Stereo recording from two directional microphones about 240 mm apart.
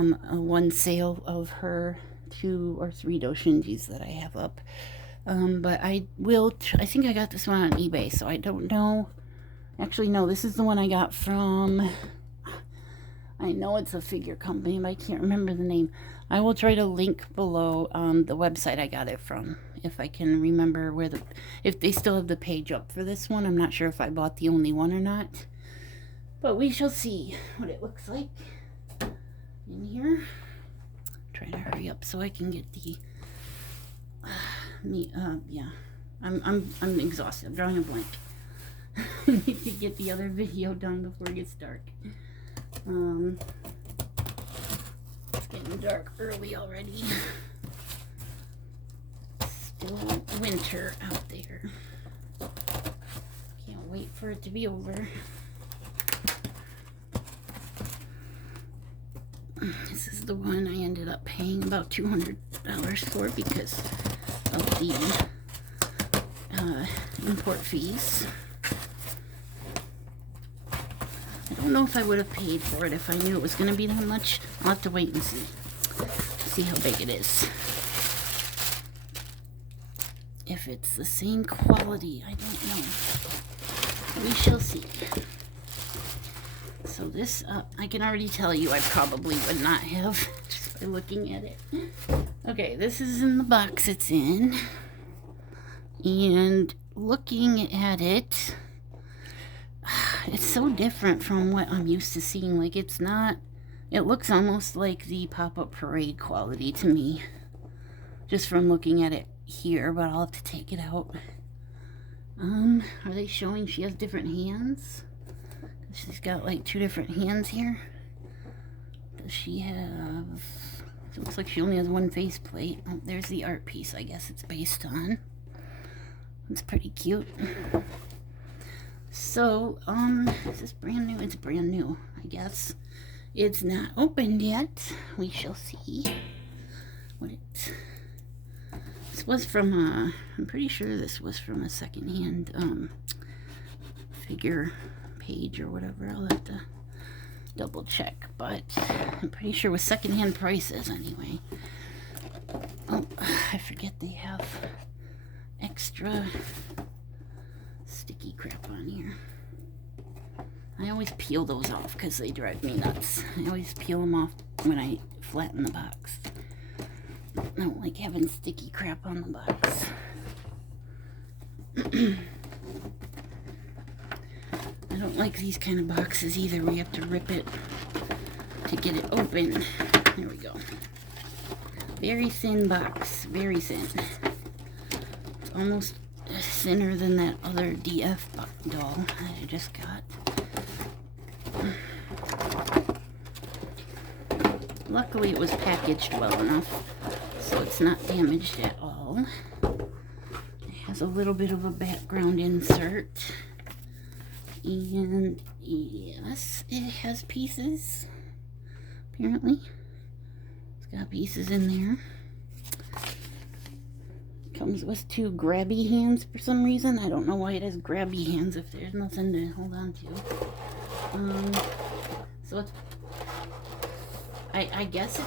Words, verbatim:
um, one sale of her two or three doshinjis that I have up. Um, but I will, I think I got this one on eBay, so I don't know. Actually, no, this is the one I got from, I know it's a figure company, but I can't remember the name. I will try to link below um, the website I got it from, if I can remember where the, if they still have the page up for this one. I'm not sure if I bought the only one or not. But we shall see what it looks like in here. Try to hurry up so I can get the... Uh, me, uh, yeah, I'm, I'm, I'm exhausted. I'm drawing a blank. I need to get the other video done before it gets dark. Um, it's getting dark early already. Still winter out there. Can't wait for it to be over. This is the one I ended up paying about two hundred dollars for because of the uh, import fees. I don't know if I would have paid for it if I knew it was going to be that much. I'll have to wait and see. See how big it is. If it's the same quality, I don't know. We shall see. So this, uh, I can already tell you I probably would not have just by looking at it. Okay, this is in the box it's in. And looking at it, it's so different from what I'm used to seeing. Like, it's not, it looks almost like the Pop-Up Parade quality to me. Just from looking at it here, but I'll have to take it out. Um, are they showing she has different hands? She's got like two different hands here. Does she have... It looks like she only has one faceplate. Oh, there's the art piece I guess it's based on. It's pretty cute. So, um, is this brand new? It's brand new, I guess. It's not opened yet. We shall see what it... This was from a... I'm pretty sure this was from a secondhand, um, figure page or whatever. I'll have to double check, but I'm pretty sure with secondhand prices anyway. Oh, I forget they have extra sticky crap on here. I always peel those off because they drive me nuts. I always peel them off when I flatten the box. I don't like having sticky crap on the box. I don't like these kind of boxes either. We have to rip it to get it open. There we go. Very thin box. Very thin. It's almost thinner than that other D F doll that I just got. Luckily it was packaged well enough so it's not damaged at all. It has a little bit of a background insert. And yes, it has pieces, apparently. It's got pieces in there. Comes with two grabby hands for some reason. I don't know why it has grabby hands if there's nothing to hold on to. Um, so it's, I, I guess it's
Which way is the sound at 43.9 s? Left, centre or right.
Centre.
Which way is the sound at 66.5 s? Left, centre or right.
Right.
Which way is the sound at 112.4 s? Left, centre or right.
Right.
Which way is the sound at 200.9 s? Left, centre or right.
Right.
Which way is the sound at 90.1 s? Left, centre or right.
Right.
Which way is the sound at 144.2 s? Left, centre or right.
Right.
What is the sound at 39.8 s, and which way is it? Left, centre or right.
Speech, right.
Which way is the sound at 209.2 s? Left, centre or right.
Right.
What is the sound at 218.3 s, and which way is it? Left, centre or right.
Speech, right.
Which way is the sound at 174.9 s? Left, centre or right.
Right.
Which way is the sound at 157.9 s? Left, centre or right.
Right.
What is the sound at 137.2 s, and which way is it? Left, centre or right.
Speech, right.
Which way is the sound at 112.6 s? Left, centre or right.
Right.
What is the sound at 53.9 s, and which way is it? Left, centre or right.
Speech, right.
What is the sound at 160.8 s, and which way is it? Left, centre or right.
Speech, right.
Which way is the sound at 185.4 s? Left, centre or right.
Right.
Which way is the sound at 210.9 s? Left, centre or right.
Right.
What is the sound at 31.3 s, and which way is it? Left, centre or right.
Speech, right.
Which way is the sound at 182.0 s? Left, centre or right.
Right.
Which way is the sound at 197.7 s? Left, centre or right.
Right.